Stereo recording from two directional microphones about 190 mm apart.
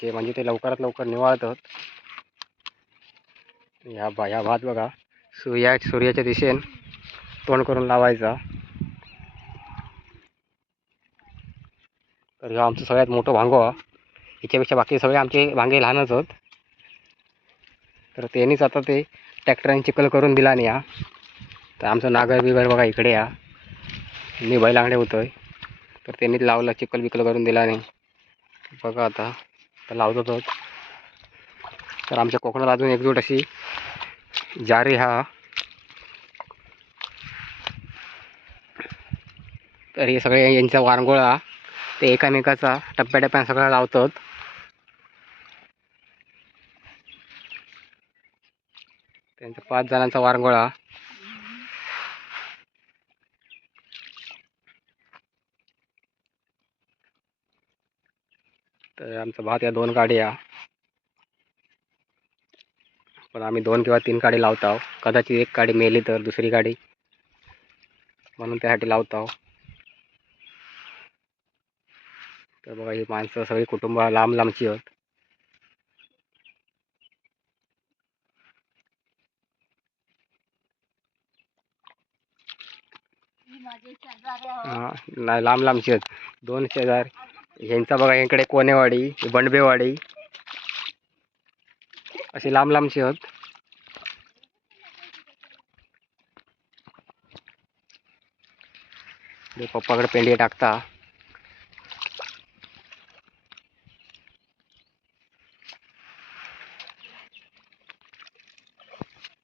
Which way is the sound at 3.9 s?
Centre (ahead or behind).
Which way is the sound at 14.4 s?
5° right (ahead or behind).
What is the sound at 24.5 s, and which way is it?
Speech, 15° right (ahead or behind).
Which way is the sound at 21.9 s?
Centre (ahead or behind).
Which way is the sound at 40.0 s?
35° right (ahead or behind).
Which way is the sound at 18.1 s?
5° right (ahead or behind).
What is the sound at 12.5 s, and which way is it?
Speech, 15° left (ahead or behind).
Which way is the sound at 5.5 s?
20° right (ahead or behind).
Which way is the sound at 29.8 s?
5° right (ahead or behind).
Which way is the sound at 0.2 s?
5° right (ahead or behind).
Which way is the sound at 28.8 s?
5° left (ahead or behind).